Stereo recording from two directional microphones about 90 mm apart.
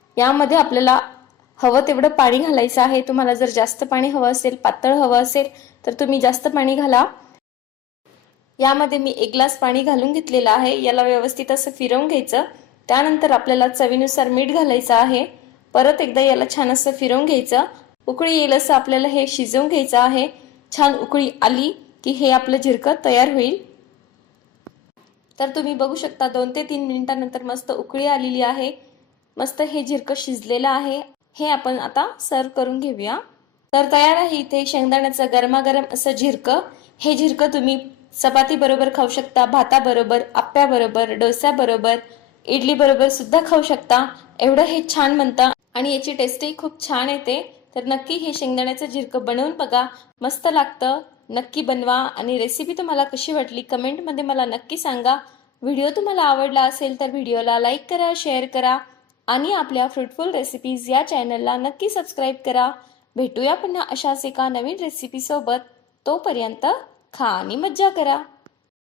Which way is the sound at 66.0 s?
80° left.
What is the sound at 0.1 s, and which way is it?
A woman's voice, 35° left (ahead or behind).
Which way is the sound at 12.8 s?
40° left (ahead or behind).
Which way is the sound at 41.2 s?
65° left (ahead or behind).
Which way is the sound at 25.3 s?
55° left (ahead or behind).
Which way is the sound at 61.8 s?
90° left.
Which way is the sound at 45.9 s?
90° left.